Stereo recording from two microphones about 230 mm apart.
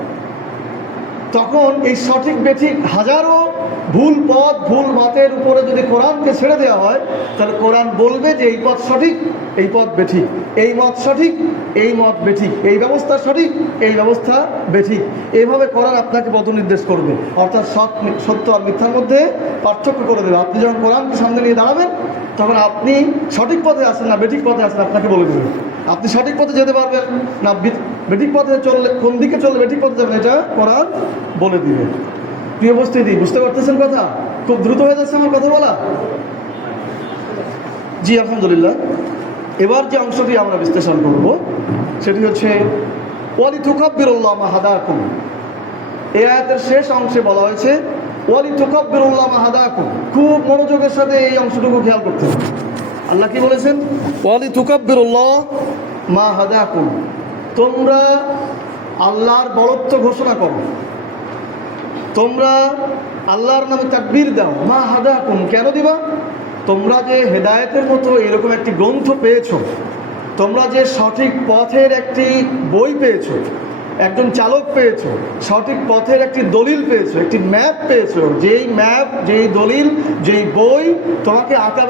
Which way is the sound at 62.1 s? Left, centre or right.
Right.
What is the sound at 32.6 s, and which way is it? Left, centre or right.
A man's voice, right.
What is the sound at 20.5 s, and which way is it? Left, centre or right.
A man's voice, right.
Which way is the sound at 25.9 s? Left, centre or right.
Right.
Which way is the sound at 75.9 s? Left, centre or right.
Right.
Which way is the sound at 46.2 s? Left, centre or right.
Right.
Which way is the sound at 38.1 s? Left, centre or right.
Right.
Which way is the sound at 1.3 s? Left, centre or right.
Right.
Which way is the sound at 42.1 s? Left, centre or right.
Right.